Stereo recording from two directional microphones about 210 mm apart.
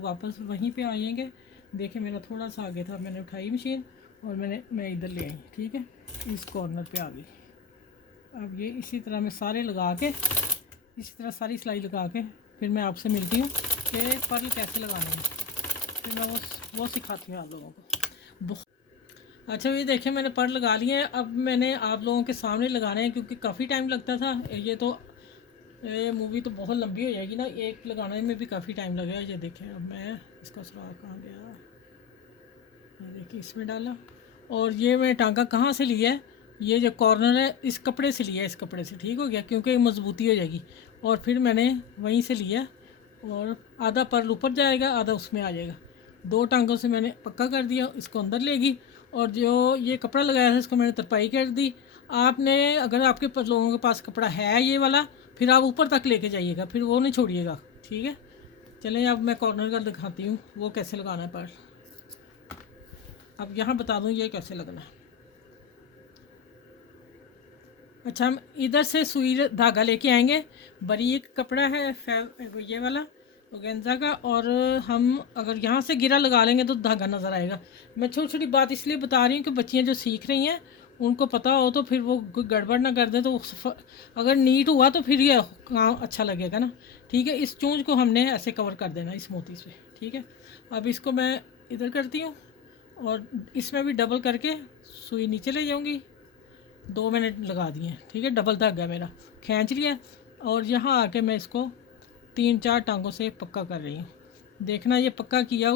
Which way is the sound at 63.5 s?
50° left (ahead or behind).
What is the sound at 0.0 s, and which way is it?
A woman's voice, 50° left (ahead or behind).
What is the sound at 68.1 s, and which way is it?
Speech, 50° left (ahead or behind).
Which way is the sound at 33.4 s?
55° left (ahead or behind).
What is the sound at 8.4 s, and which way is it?
A woman's voice, 45° left (ahead or behind).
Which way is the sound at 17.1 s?
50° left (ahead or behind).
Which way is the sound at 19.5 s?
50° left (ahead or behind).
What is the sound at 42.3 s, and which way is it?
Speech, 55° left (ahead or behind).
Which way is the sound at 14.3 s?
45° left (ahead or behind).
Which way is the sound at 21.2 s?
50° left (ahead or behind).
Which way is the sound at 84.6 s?
45° left (ahead or behind).